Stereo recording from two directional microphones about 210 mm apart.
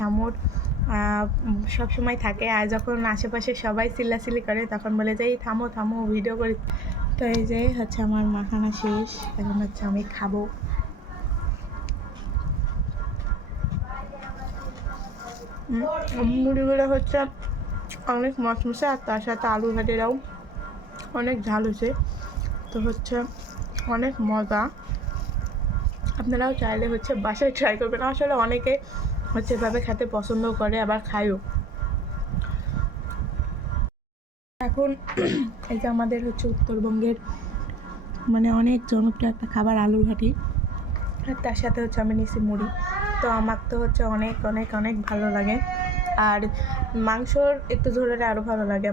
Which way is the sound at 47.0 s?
15° right (ahead or behind).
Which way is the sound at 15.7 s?
15° right (ahead or behind).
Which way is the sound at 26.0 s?
15° right (ahead or behind).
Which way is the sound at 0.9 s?
10° right (ahead or behind).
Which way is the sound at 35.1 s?
15° right (ahead or behind).